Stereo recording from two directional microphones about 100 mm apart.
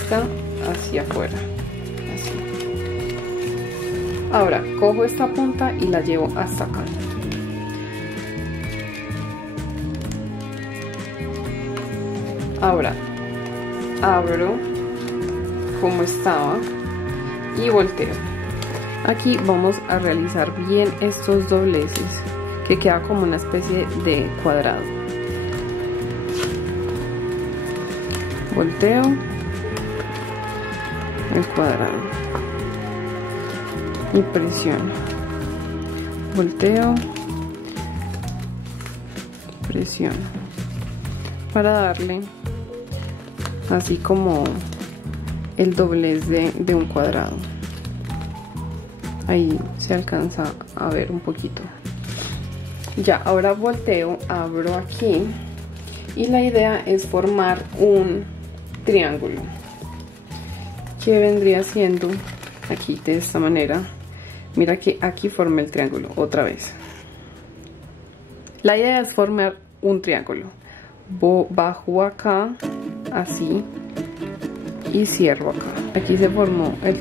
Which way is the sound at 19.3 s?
25° left (ahead or behind).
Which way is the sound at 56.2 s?
20° left (ahead or behind).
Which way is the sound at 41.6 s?
30° left (ahead or behind).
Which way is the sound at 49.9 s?
30° left (ahead or behind).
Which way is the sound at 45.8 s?
30° left (ahead or behind).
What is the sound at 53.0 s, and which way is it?
Speech, 30° left (ahead or behind).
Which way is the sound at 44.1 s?
35° left (ahead or behind).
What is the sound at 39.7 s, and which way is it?
Speech, 30° left (ahead or behind).